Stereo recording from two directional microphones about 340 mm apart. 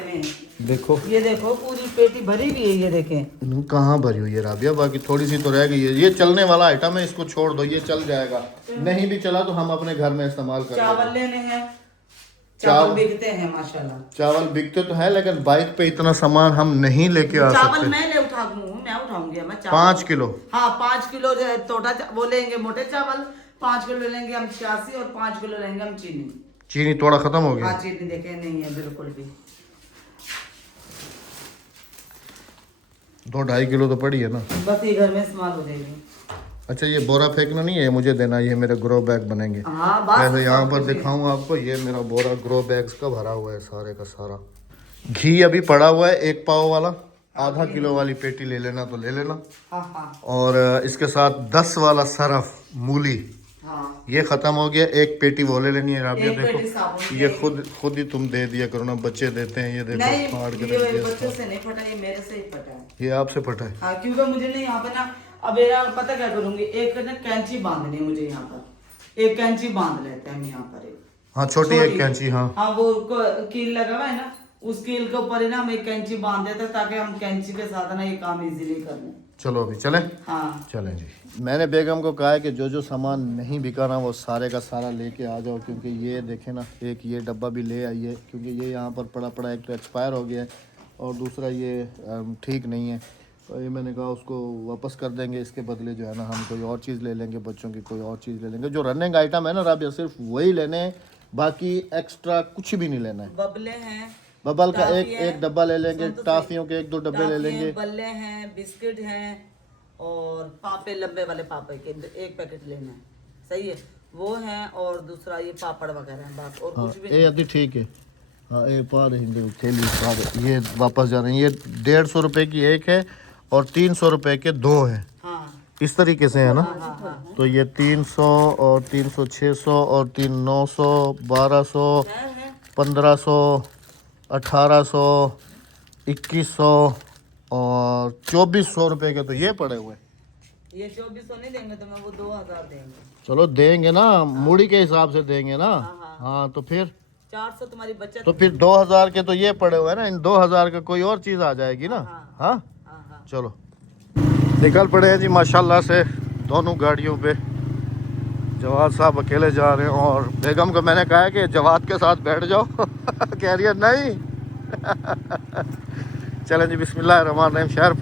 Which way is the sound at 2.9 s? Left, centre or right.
Centre.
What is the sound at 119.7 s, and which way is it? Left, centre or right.
Speech, centre.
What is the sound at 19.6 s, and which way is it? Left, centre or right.
A man's voice, centre.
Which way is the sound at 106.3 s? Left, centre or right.
Centre.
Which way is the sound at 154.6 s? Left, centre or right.
Centre.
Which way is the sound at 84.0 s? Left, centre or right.
Centre.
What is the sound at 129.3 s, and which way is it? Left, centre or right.
Speech, centre.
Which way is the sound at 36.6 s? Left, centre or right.
Centre.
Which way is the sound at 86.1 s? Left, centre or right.
Centre.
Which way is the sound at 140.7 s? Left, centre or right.
Right.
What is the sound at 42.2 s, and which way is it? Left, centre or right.
A man's voice, centre.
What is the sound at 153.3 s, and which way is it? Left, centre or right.
Speech, centre.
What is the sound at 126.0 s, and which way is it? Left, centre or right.
Speech, centre.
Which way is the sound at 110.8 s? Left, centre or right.
Centre.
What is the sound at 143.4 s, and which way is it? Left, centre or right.
Speech, centre.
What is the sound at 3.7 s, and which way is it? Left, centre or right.
A man's voice, centre.